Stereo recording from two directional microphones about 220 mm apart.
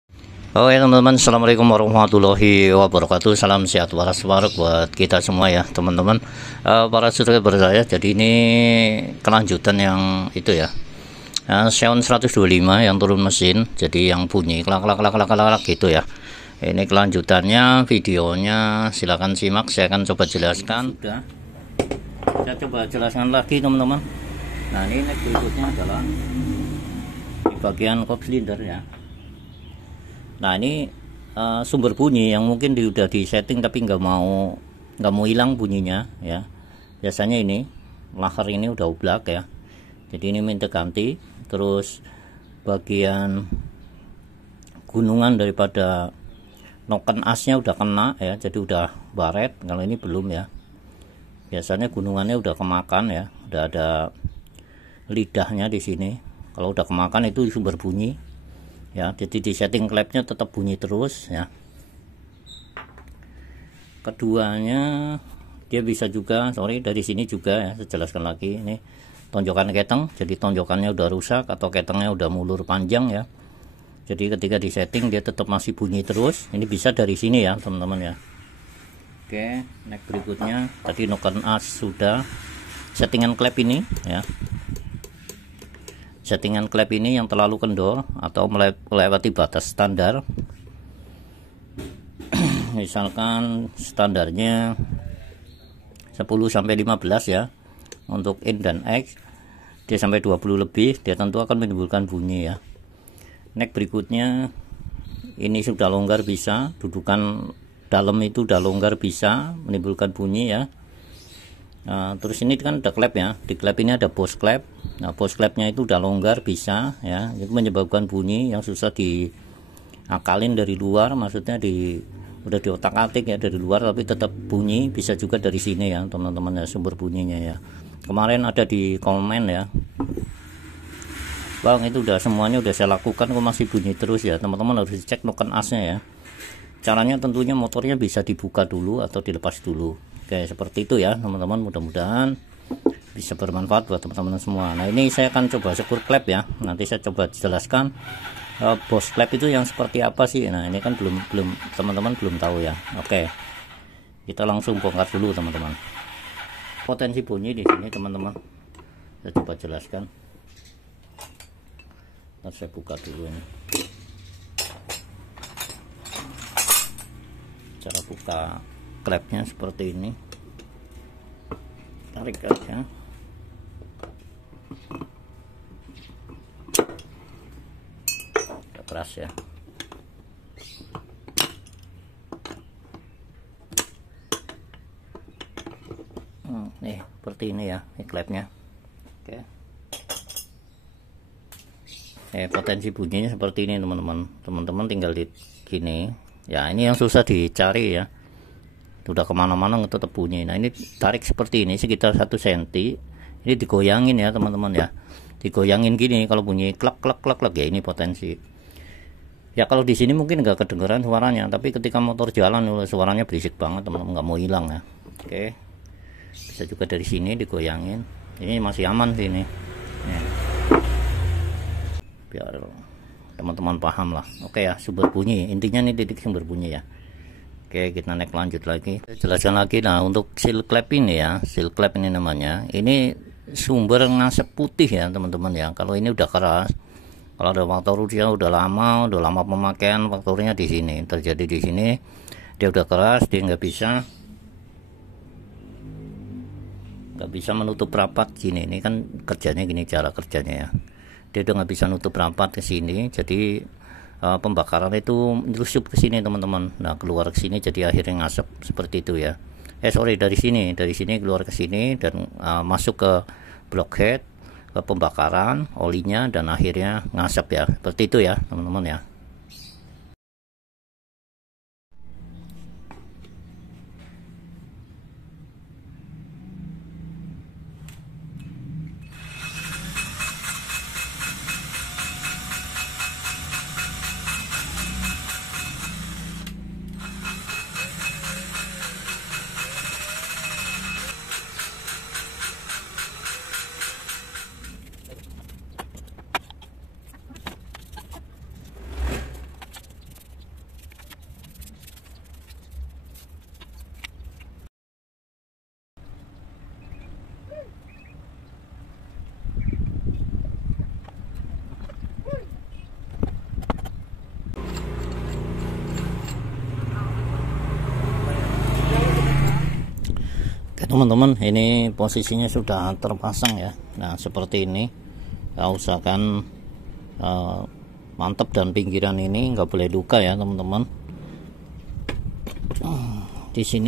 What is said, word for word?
Oke teman-teman, assalamualaikum warahmatullahi wabarakatuh. Salam sehat waras warak buat kita semua ya teman-teman, uh, para subscriber saya. Jadi ini kelanjutan yang itu ya, uh, Xeon seratus dua puluh lima yang turun mesin, jadi yang bunyi klak klak klak klak klak gitu ya. Ini kelanjutannya, videonya silahkan simak, saya akan coba jelaskan. Sudah, saya coba jelaskan lagi teman-teman. Nah ini next berikutnya adalah di bagian kop silinder ya. Nah ini uh, sumber bunyi yang mungkin di, udah di setting tapi nggak mau nggak mau hilang bunyinya ya. Biasanya ini lahar ini udah oblak ya, jadi ini minta ganti. Terus bagian gunungan daripada noken asnya udah kena ya, jadi udah baret. Kalau ini belum ya, biasanya gunungannya udah kemakan ya, udah ada lidahnya di sini. Kalau udah kemakan itu sumber bunyi ya, jadi di setting klepnya tetap bunyi terus ya. Keduanya dia bisa juga, sorry dari sini juga ya, saya jelaskan lagi. Ini tonjokan keteng, jadi tonjokannya udah rusak atau ketengnya udah mulur panjang ya, jadi ketika di setting dia tetap masih bunyi terus. Ini bisa dari sini ya teman-teman ya. Oke, next berikutnya tadi noken as sudah, settingan klep ini ya. Settingan klep ini yang terlalu kendor atau melewati batas standar. Misalkan standarnya sepuluh sampai lima belas ya untuk in dan X, dia sampai dua puluh lebih, dia tentu akan menimbulkan bunyi ya. Next berikutnya, ini sudah longgar bisa, dudukan dalam itu udah longgar bisa menimbulkan bunyi ya. Nah, terus ini kan ada klep ya, di klep ini ada post klep. Nah post klepnya itu udah longgar bisa ya, itu menyebabkan bunyi yang susah diakalin dari luar, maksudnya di udah di otak atik ya dari luar tapi tetap bunyi. Bisa juga dari sini ya teman-teman ya, sumber bunyinya ya. Kemarin ada di komen ya, bang itu udah semuanya udah saya lakukan kok masih bunyi terus ya. Teman-teman harus dicek noken asnya ya. Caranya tentunya motornya bisa dibuka dulu atau dilepas dulu. Oke seperti itu ya teman-teman, mudah-mudahan bisa bermanfaat buat teman-teman semua. Nah ini saya akan coba sekur klep ya, nanti saya coba jelaskan uh, bos klep itu yang seperti apa sih. Nah ini kan belum belum teman-teman belum tahu ya. Oke, kita langsung bongkar dulu teman-teman. Potensi bunyi di sini teman-teman, saya coba jelaskan. Nanti saya buka dulu ini, cara buka klepnya seperti ini. Tarik aja. Agak keras ya. hmm, nih seperti ini ya, ini klepnya. Oke. Eh, potensi bunyinya seperti ini teman-teman. Teman-teman tinggal di gini ya, ini yang susah dicari ya, udah kemana-mana tetap bunyi. Nah ini tarik seperti ini sekitar satu senti, ini digoyangin ya teman-teman ya, digoyangin gini. Kalau bunyi klak klak klak klak ya ini potensi ya. Kalau di sini mungkin nggak kedengeran suaranya, tapi ketika motor jalan suaranya berisik banget teman-teman, nggak mau hilang ya. Oke, bisa juga dari sini digoyangin, ini masih aman sih ini ya, biar teman-teman paham lah. Oke ya, sumber bunyi intinya nih, titik sumber bunyi ya. Oke, kita naik lanjut lagi, jelaskan lagi. Nah untuk seal clamp ini ya, seal clamp ini namanya, ini sumber ngasep putih ya teman-teman ya. Kalau ini udah keras, kalau ada faktor usia udah lama, udah lama pemakaian, faktornya di sini terjadi, di sini dia udah keras, dia nggak bisa nggak bisa menutup rapat gini. Ini kan kerjanya gini, cara kerjanya ya, dia udah nggak bisa nutup rapat ke sini, jadi uh, pembakaran itu nyusup ke sini teman-teman. Nah keluar ke sini, jadi akhirnya ngasep seperti itu ya. Eh sorry, dari sini dari sini keluar ke sini dan uh, masuk ke blockhead, ke pembakaran olinya, dan akhirnya ngasep ya, seperti itu ya teman-teman ya. Teman-teman, ini posisinya sudah terpasang ya. Nah seperti ini, ya, usahakan uh, mantap, dan pinggiran ini nggak boleh luka ya teman-teman. Di sini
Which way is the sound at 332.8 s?
20° right (ahead or behind).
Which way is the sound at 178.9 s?
5° left (ahead or behind).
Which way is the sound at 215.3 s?
30° right (ahead or behind).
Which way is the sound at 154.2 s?
25° right (ahead or behind).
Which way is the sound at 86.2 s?
35° right (ahead or behind).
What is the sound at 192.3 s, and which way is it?
Speech, 35° right (ahead or behind).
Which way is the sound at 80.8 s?
30° right (ahead or behind).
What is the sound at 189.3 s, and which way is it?
Speech, 15° right (ahead or behind).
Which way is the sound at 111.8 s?
30° right (ahead or behind).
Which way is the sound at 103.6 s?
35° right (ahead or behind).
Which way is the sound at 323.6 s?
30° right (ahead or behind).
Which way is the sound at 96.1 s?
30° right (ahead or behind).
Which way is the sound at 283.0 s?
Centre (ahead or behind).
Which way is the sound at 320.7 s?
30° right (ahead or behind).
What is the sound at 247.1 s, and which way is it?
Speech, 30° right (ahead or behind).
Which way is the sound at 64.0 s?
35° right (ahead or behind).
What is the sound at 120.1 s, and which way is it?
Speech, 30° right (ahead or behind).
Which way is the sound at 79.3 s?
45° right (ahead or behind).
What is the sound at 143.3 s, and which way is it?
Speech, 30° right (ahead or behind).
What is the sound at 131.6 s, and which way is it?
Speech, 30° right (ahead or behind).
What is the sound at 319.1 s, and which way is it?
Vehicle, 45° left (ahead or behind).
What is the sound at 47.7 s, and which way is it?
Speech, 25° right (ahead or behind).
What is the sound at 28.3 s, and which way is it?
Speech, 50° right (ahead or behind).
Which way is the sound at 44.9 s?
25° right (ahead or behind).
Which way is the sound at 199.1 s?
40° right (ahead or behind).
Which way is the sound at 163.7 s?
15° left (ahead or behind).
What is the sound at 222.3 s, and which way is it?
Speech, 35° right (ahead or behind).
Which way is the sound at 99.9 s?
30° right (ahead or behind).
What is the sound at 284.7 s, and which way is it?
Music, centre (ahead or behind).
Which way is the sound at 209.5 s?
35° right (ahead or behind).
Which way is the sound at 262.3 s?
45° right (ahead or behind).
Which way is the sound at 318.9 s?
30° left (ahead or behind).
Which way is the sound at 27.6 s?
30° right (ahead or behind).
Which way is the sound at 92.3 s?
20° right (ahead or behind).